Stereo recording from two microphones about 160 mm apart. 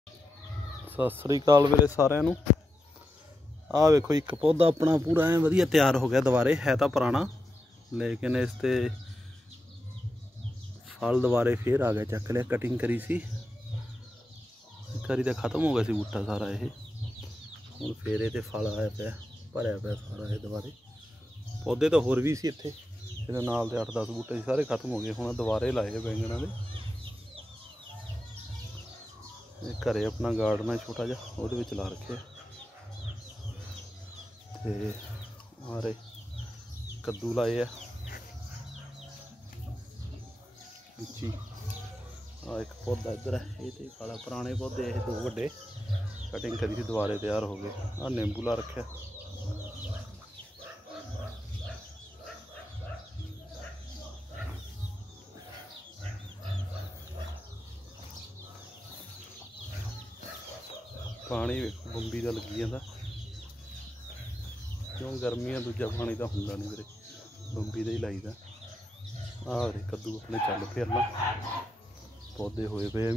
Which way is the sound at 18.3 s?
5° right (ahead or behind).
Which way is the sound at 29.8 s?
Centre (ahead or behind).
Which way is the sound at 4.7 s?
15° right (ahead or behind).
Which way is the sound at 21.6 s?
5° right (ahead or behind).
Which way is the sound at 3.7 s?
20° right (ahead or behind).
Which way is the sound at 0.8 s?
10° right (ahead or behind).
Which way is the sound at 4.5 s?
35° right (ahead or behind).